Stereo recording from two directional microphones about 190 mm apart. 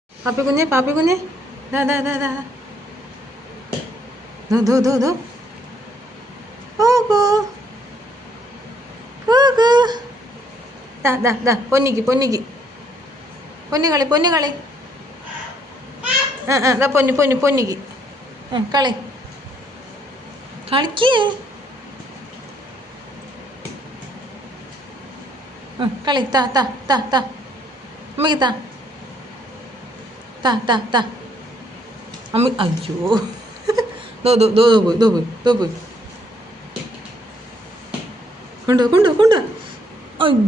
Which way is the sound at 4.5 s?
20° right (ahead or behind).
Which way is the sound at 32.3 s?
30° right (ahead or behind).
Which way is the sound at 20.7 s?
25° right (ahead or behind).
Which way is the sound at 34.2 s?
35° right (ahead or behind).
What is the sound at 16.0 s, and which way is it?
A woman's voice, 10° right (ahead or behind).